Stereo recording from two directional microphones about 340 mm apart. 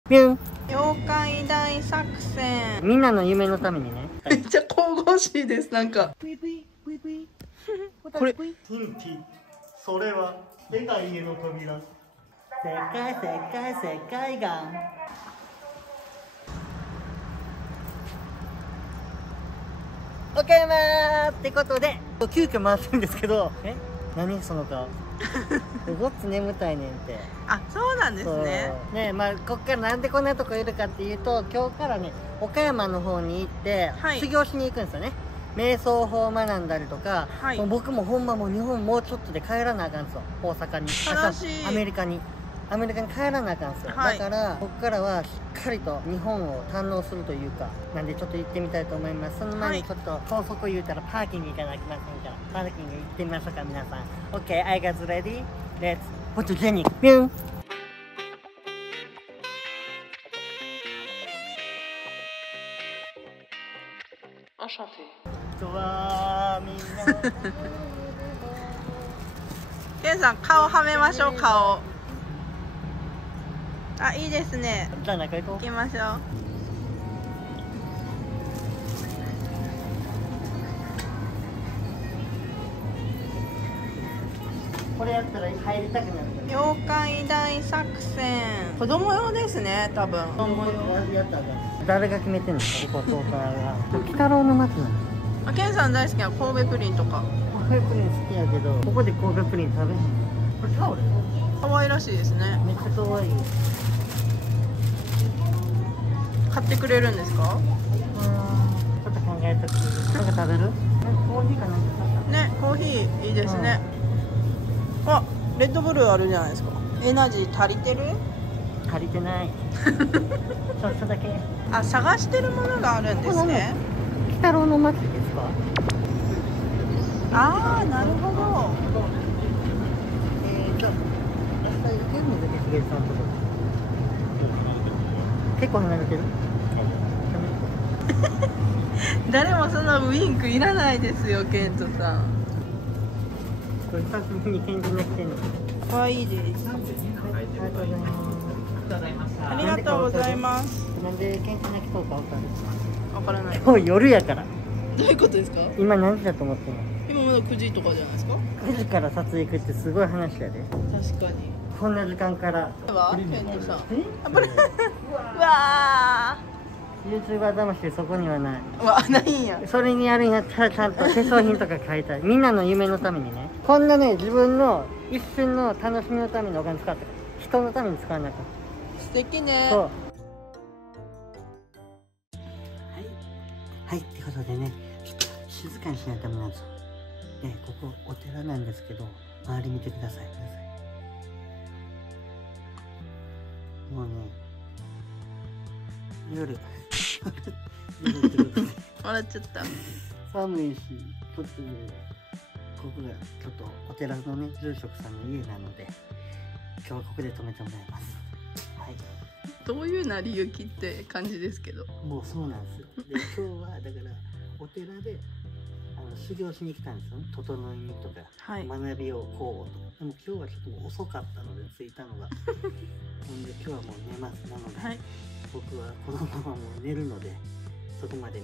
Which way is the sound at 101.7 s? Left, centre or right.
Centre.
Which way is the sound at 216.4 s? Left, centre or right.
Centre.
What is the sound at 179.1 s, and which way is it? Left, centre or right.
Speech, centre.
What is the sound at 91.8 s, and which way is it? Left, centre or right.
Speech, centre.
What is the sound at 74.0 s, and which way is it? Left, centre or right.
Music, centre.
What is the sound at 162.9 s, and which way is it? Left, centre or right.
A man's voice, centre.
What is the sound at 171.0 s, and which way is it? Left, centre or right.
Speech, centre.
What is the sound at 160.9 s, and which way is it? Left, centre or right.
Speech, left.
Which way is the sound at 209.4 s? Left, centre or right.
Centre.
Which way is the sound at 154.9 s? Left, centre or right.
Centre.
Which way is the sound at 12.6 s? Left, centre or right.
Centre.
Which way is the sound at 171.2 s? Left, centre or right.
Centre.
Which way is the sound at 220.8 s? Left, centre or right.
Centre.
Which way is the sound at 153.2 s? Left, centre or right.
Centre.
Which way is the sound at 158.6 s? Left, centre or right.
Centre.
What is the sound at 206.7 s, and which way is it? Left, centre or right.
Speech, centre.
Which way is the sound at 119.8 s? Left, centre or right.
Centre.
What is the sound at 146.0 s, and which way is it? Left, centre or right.
Speech, centre.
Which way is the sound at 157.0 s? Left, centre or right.
Left.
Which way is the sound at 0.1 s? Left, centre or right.
Centre.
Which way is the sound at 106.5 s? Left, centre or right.
Centre.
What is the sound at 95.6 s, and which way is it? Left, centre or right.
Speech, centre.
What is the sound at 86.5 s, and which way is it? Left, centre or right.
Music, centre.